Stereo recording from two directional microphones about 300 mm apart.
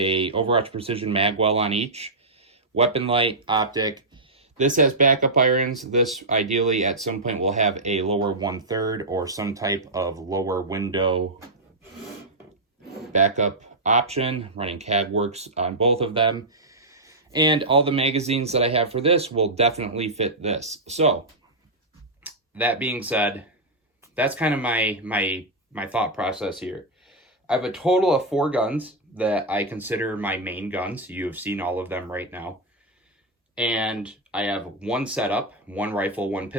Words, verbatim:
a Overwatch Precision magwell on each. Weapon light, optic. This has backup irons. This ideally at some point will have a lower one-third or some type of lower window backup option. Running CADWorks on both of them. And all the magazines that I have for this will definitely fit this. So, that being said, that's kind of my, my, my thought process here. I have a total of four guns that I consider my main guns. You have seen all of them right now. And I have one setup, one rifle, one pistol.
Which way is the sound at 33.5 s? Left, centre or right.
Centre.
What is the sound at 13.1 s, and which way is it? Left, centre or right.
Speech, right.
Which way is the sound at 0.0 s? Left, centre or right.
Centre.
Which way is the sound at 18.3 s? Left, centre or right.
Right.